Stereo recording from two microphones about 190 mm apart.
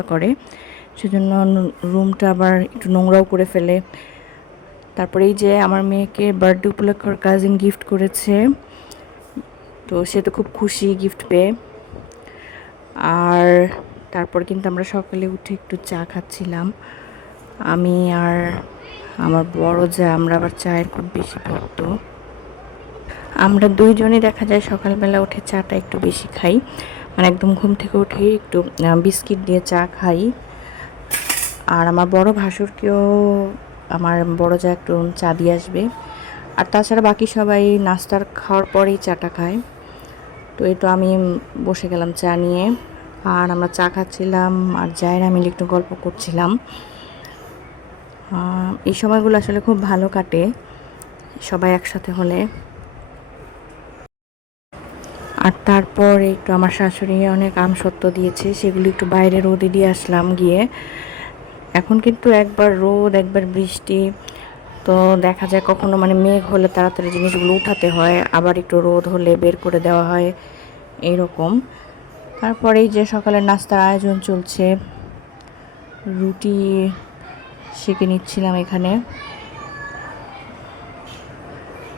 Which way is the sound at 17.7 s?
60° left (ahead or behind).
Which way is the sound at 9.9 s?
50° left (ahead or behind).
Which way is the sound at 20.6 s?
60° left (ahead or behind).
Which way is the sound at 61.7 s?
65° left (ahead or behind).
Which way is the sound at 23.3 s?
65° left (ahead or behind).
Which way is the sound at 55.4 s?
60° left (ahead or behind).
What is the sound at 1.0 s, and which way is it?
Speech, 50° left (ahead or behind).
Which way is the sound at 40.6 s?
40° left (ahead or behind).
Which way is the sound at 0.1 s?
60° left (ahead or behind).